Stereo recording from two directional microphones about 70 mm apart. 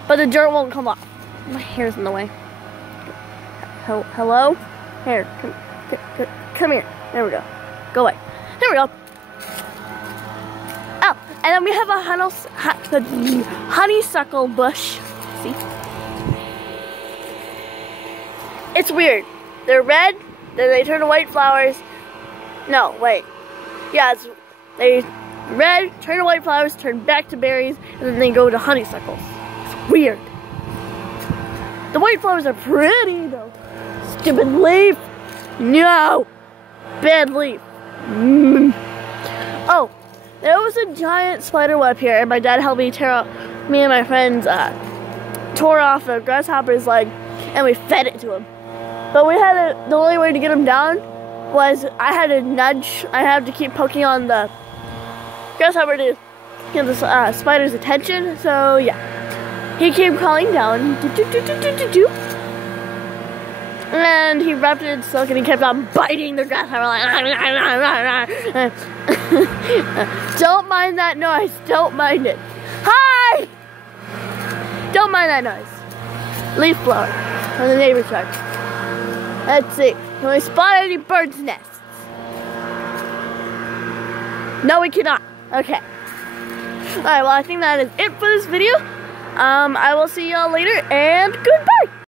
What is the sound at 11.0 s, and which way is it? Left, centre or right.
Music, centre.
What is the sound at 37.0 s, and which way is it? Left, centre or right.
Speech, centre.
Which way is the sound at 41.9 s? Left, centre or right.
Right.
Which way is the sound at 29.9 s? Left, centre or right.
Right.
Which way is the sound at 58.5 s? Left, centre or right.
Right.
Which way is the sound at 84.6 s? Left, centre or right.
Centre.